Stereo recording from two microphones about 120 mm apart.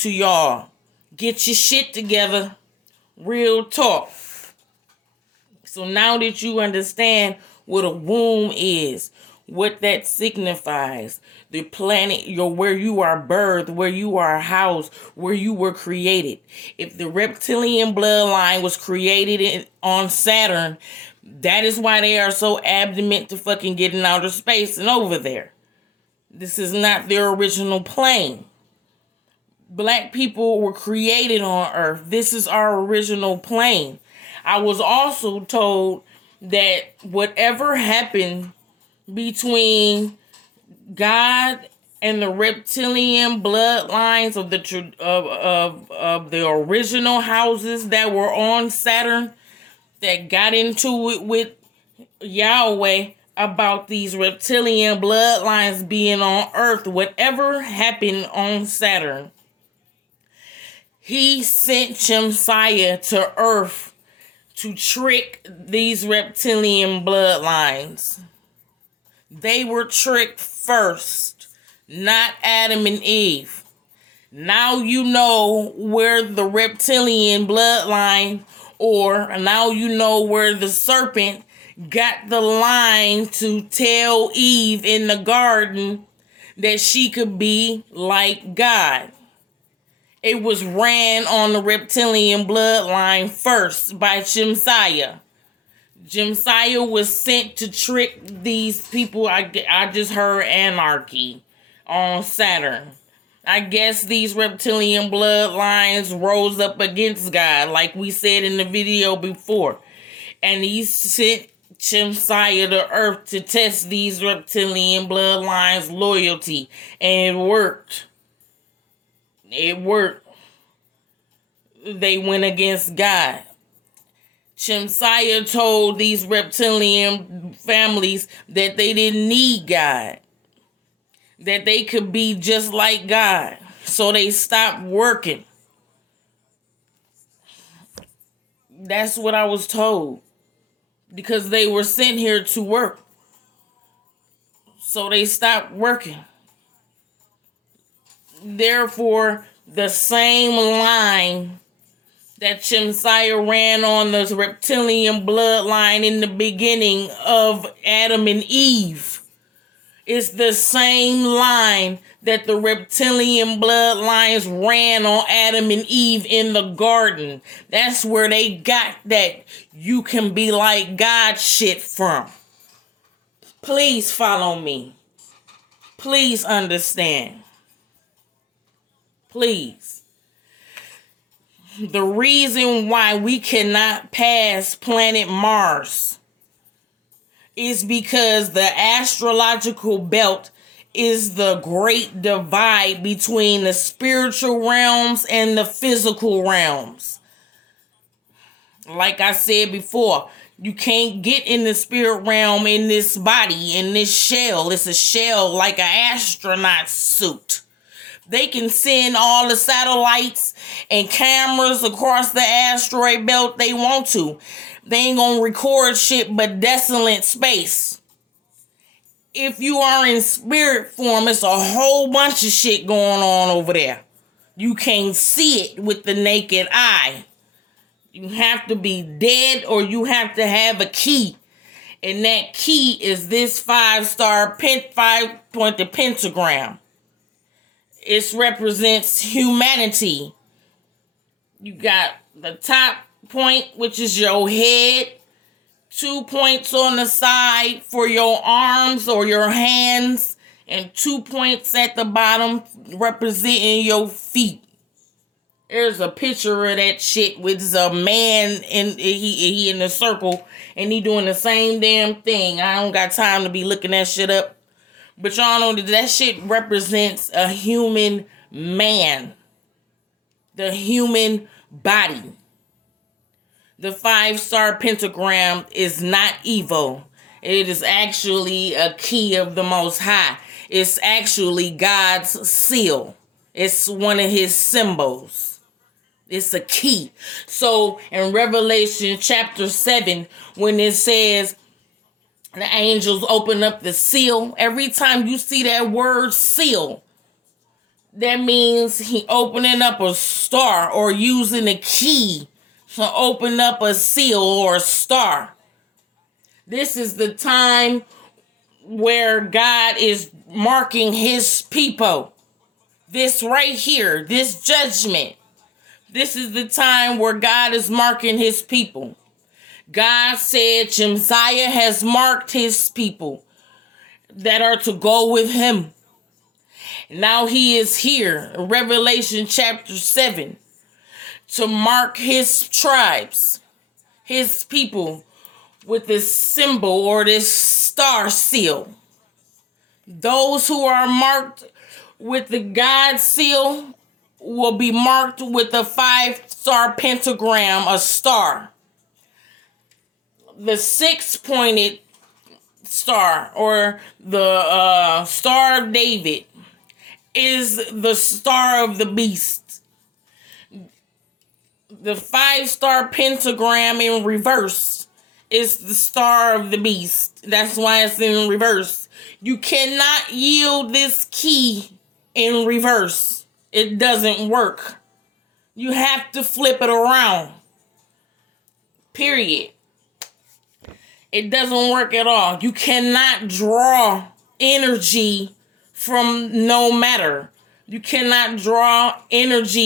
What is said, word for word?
to y'all. Get your shit together. Real talk. So now that you understand what a womb is, what that signifies, the planet, your where you are birthed, where you are housed, where you were created. If the reptilian bloodline was created in, on Saturn, that is why they are so adamant to fucking get in outer space and over there. This is not their original plane. Black people were created on Earth. This is our original plane. I was also told that whatever happened between God and the reptilian bloodlines of the of, of, of the original houses that were on Saturn, that got into it with Yahweh about these reptilian bloodlines being on Earth, whatever happened on Saturn, he sent Shamsiah to Earth to trick these reptilian bloodlines. They were tricked first, not Adam and Eve. Now you know where the reptilian bloodline, or now you know where the serpent got the line to tell Eve in the garden that she could be like God. It was ran on the reptilian bloodline first by Shamsiah. Shamsiah was sent to trick these people. I, I just heard anarchy on Saturn. I guess these reptilian bloodlines rose up against God, like we said in the video before. And he sent Shamsiah to Earth to test these reptilian bloodlines' loyalty. And it worked. It worked. They went against God. Shamsiah told these reptilian families that they didn't need God. That they could be just like God. So they stopped working. That's what I was told. Because they were sent here to work. So they stopped working. Therefore, the same line that Shamsiah ran on the reptilian bloodline in the beginning of Adam and Eve is the same line that the reptilian bloodlines ran on Adam and Eve in the garden. That's where they got that you can be like God shit from. Please follow me. Please understand. Please. The reason why we cannot pass planet Mars is because the astrological belt is the great divide between the spiritual realms and the physical realms. like I said before, you can't get in the spirit realm in this body, in this shell. It's a shell like an astronaut suit. They can send all the satellites and cameras across the asteroid belt they want to. They ain't gonna record shit but desolate space. If you are in spirit form, it's a whole bunch of shit going on over there. You can't see it with the naked eye. You have to be dead or you have to have a key. And that key is this five-star, pen, five-pointed pentagram. It represents humanity. You got the top point, which is your head. Two points on the side for your arms or your hands. And two points at the bottom representing your feet. There's a picture of that shit with a man in he he in a circle and he doing the same damn thing. I don't got time to be looking that shit up. But y'all know that that shit represents a human man. The human body. The five-star pentagram is not evil. It is actually a key of the Most High. It's actually God's seal. It's one of his symbols. It's a key. So in Revelation chapter seven, when it says the angels open up the seal, every time you see that word seal, that means he opening up a star or using a key to open up a seal or a star. This is the time where God is marking his people. This right here, this judgment. This is the time where God is marking his people. God said Messiah has marked his people that are to go with him. Now he is here, Revelation chapter seven, to mark his tribes, his people, with this symbol or this star seal. Those who are marked with the God seal will be marked with a five-star pentagram, a star. The six-pointed star, or the uh, Star of David, is the star of the beast. The five-star pentagram in reverse is the star of the beast. That's why it's in reverse. You cannot yield this key in reverse. It doesn't work. You have to flip it around. Period. It doesn't work at all. You cannot draw energy from no matter. You cannot draw energy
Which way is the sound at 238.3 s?
55° left (ahead or behind).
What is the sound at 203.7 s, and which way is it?
Speech, 15° right (ahead or behind).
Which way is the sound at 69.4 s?
15° right (ahead or behind).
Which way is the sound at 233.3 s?
65° left (ahead or behind).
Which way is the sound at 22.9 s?
20° right (ahead or behind).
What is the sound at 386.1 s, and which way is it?
Speech, 65° left (ahead or behind).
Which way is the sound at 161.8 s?
55° left (ahead or behind).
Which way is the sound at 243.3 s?
20° right (ahead or behind).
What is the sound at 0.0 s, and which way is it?
Speech, 15° right (ahead or behind).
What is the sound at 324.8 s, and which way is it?
Speech, 15° right (ahead or behind).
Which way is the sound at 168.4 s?
20° right (ahead or behind).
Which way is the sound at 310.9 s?
20° right (ahead or behind).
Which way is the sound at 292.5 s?
50° left (ahead or behind).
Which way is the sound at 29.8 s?
20° right (ahead or behind).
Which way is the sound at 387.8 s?
20° right (ahead or behind).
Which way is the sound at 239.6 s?
15° right (ahead or behind).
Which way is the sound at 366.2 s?
20° right (ahead or behind).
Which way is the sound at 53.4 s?
25° right (ahead or behind).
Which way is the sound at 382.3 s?
15° right (ahead or behind).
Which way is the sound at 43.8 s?
60° left (ahead or behind).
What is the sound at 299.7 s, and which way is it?
Speech, 20° right (ahead or behind).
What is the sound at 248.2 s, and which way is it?
Speech, 60° left (ahead or behind).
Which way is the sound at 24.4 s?
15° right (ahead or behind).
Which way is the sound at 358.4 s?
15° right (ahead or behind).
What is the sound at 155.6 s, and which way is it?
A woman's voice, 15° right (ahead or behind).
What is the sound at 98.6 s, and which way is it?
Speech, 45° left (ahead or behind).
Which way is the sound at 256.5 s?
20° right (ahead or behind).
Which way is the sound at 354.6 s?
50° left (ahead or behind).